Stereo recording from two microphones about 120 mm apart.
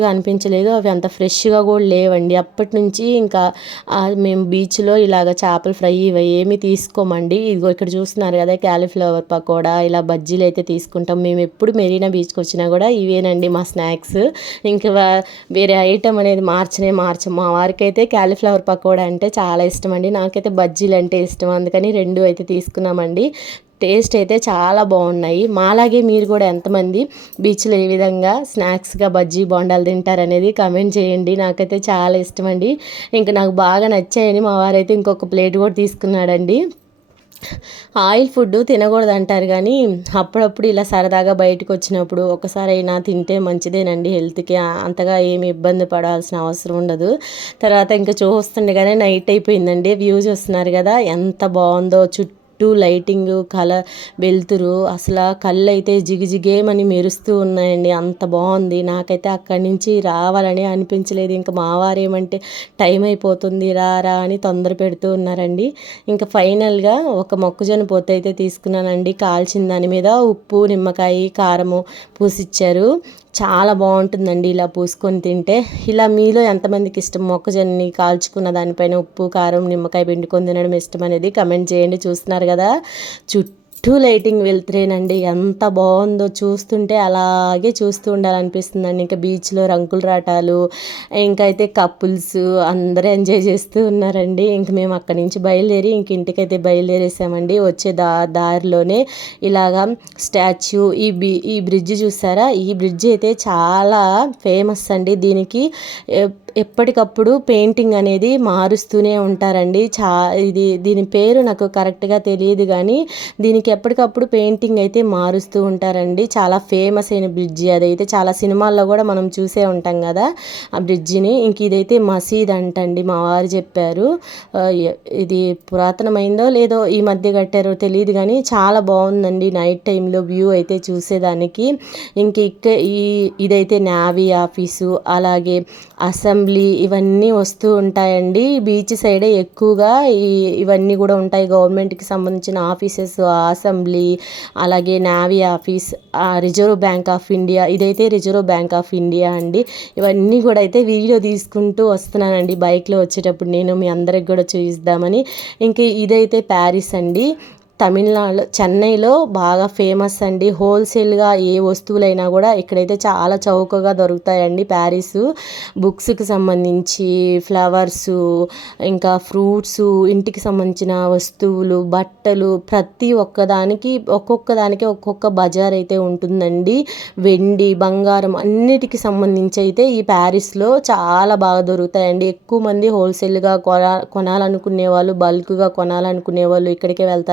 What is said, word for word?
అనిపించలేదు. అవి అంత ఫ్రెష్గా కూడా లేవండి. అప్పటి నుంచి ఇంకా మేము బీచ్లో ఇలాగ చేపల ఫ్రై ఇవి ఏమి తీసుకోమండి. ఇదిగో ఇక్కడ చూస్తున్నారు కదా క్యాలీఫ్లవర్ పకోడా, ఇలా బజ్జీలు అయితే తీసుకుంటాం. మేము ఎప్పుడు మెరీనా బీచ్కి వచ్చినా కూడా ఇవేనండి మా స్నాక్స్. ఇంకా వేరే ఐటమ్ అనేది మార్చనే మార్చం. మా వారికి అయితే క్యాలీఫ్లవర్ పకోడా అంటే చాలా ఇష్టం అండి, నాకైతే బజ్జీలు అంటే ఇష్టం. అందుకని రెండు అయితే తీసుకున్నామండి. టేస్ట్ అయితే చాలా బాగున్నాయి. మాలాగే మీరు కూడా ఎంతమంది బీచ్లో ఏ విధంగా స్నాక్స్గా బజ్జీ బోండాలు తింటారనేది కామెంట్ చేయండి. నాకైతే చాలా ఇష్టం అండి. ఇంకా నాకు బాగా నచ్చాయని మా వారైతే ఇంకొక ప్లేట్ కూడా తీసుకున్నాడండి. ఆయిల్ ఫుడ్ తినకూడదు అంటారు, కానీ అప్పుడప్పుడు ఇలా సరదాగా బయటకు వచ్చినప్పుడు ఒకసారి అయినా తింటే మంచిదేనండి హెల్త్కి. అంతగా ఏమి ఇబ్బంది పడాల్సిన అవసరం ఉండదు. తర్వాత ఇంకా చూస్తుండగానే నైట్ అయిపోయిందండి. వ్యూ చూస్తున్నారు కదా ఎంత బాగుందో, చుట్టూ లైటింగ్, కలర్, వెలుతురు, అసలు కళ్ళు అయితే జిగిజిగేమని మెరుస్తూ ఉన్నాయండి. అంత బాగుంది. నాకైతే అక్కడి నుంచి రావాలని అనిపించలేదు. ఇంకా మా వారు ఏమంటే టైం అయిపోతుంది రా రా అని తొందర పెడుతూ ఉన్నారండి. ఇంకా ఫైనల్గా ఒక మొక్కజొన్న పొత్తు అయితే తీసుకున్నానండి. కాల్చిన దాని మీద ఉప్పు, నిమ్మకాయ, కారము పూసిచ్చారు. చాలా బాగుంటుందండి ఇలా పూసుకొని తింటే. ఇలా మీలో ఎంతమందికి ఇష్టం మొక్కజొన్నని కాల్చుకున్న దానిపైన ఉప్పు, కారం, నిమ్మకాయ పిండుకొని తినడం ఇష్టం అనేది కమెంట్ చేయండి. చూస్తున్నారు కదా చుట్టూ లైటింగ్ వెళ్తురేనండి, ఎంత బాగుందో. చూస్తుంటే అలాగే చూస్తూ ఉండాలనిపిస్తుందండి. ఇంకా బీచ్లో రంకుల రాటాలు, ఇంకా అయితే కపుల్స్ అందరూ ఎంజాయ్ చేస్తూ ఉన్నారండి. ఇంక మేము అక్కడి నుంచి బయలుదేరి ఇంక ఇంటికైతే బయలుదేరేసామండి. వచ్చే దా దారిలోనే ఇలాగా స్టాచ్యూ, ఈ బి ఈ బ్రిడ్జ్ చూసారా, ఈ బ్రిడ్జ్ అయితే చాలా ఫేమస్ అండి. దీనికి ఎప్పటికప్పుడు పెయింటింగ్ అనేది మారుస్తూనే ఉంటారండి. చా ఇది దీని పేరు నాకు కరెక్ట్గా తెలియదు, కానీ దీనికి ఎప్పటికప్పుడు పెయింటింగ్ అయితే మారుస్తూ ఉంటారండి. చాలా ఫేమస్ అయిన బ్రిడ్జి అదైతే. చాలా సినిమాల్లో కూడా మనం చూసే ఉంటాం కదా ఆ బ్రిడ్జిని. ఇంక ఇదైతే మసీద్ అంటండి, మా వారు చెప్పారు. ఇది పురాతనమైందో లేదో ఈ మధ్య కట్టారో తెలియదు, కానీ చాలా బాగుందండి నైట్ టైంలో వ్యూ అయితే చూసేదానికి. ఇంక ఇక్క ఈ ఇదైతే నేవీ ఆఫీసు, అలాగే అసెంబ్లీ ఇవన్నీ వస్తూ ఉంటాయండి. బీచ్ సైడే ఎక్కువగా ఈ ఇవన్నీ కూడా ఉంటాయి. గవర్నమెంట్కి సంబంధించిన ఆఫీసెస్, అసెంబ్లీ, అలాగే navy office, reserve bank of India, ఇదైతే రిజర్వ్ బ్యాంక్ ఆఫ్ ఇండియా అండి. ఇవన్నీ కూడా అయితే వీడియో తీసుకుంటూ వస్తున్నానండి బైక్లో వచ్చేటప్పుడు, నేను మీ అందరికి కూడా చూపిద్దామని. ఇంక ఇదైతే ప్యారిస్ అండి, తమిళనాడు చెన్నైలో బాగా ఫేమస్ అండి. హోల్సేల్గా ఏ వస్తువులైనా కూడా ఇక్కడైతే చాలా చౌకగా దొరుకుతాయండి. ప్యారిస్ బుక్స్కి సంబంధించి, ఫ్లవర్సు, ఇంకా ఫ్రూట్సు, ఇంటికి సంబంధించిన వస్తువులు, బట్టలు, ప్రతి ఒక్కదానికి ఒక్కొక్క దానికి ఒక్కొక్క బజార్ అయితే ఉంటుందండి. వెండి, బంగారం అన్నిటికి సంబంధించి అయితే ఈ ప్యారిస్లో చాలా బాగా దొరుకుతాయండి. ఎక్కువ మంది హోల్సేల్గా కొనా కొనాలనుకునే వాళ్ళు, బల్క్గా కొనాలనుకునే వాళ్ళు ఇక్కడికే వెళ్తారు.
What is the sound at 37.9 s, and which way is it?
A woman's voice, 45° right (ahead or behind).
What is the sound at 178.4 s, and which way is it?
A woman's voice, 20° right (ahead or behind).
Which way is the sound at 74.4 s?
40° right (ahead or behind).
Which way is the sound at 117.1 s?
35° right (ahead or behind).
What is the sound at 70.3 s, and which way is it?
Speech, 40° right (ahead or behind).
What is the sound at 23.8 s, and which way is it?
A woman's voice, 50° right (ahead or behind).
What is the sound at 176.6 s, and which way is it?
A woman's voice, 30° right (ahead or behind).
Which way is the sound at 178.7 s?
30° right (ahead or behind).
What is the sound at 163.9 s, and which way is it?
A woman's voice, 25° right (ahead or behind).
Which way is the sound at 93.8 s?
35° right (ahead or behind).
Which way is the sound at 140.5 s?
35° right (ahead or behind).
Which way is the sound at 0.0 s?
45° right (ahead or behind).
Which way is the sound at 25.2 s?
50° right (ahead or behind).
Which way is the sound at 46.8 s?
45° right (ahead or behind).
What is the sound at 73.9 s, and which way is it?
Speech, 30° right (ahead or behind).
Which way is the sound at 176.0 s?
20° right (ahead or behind).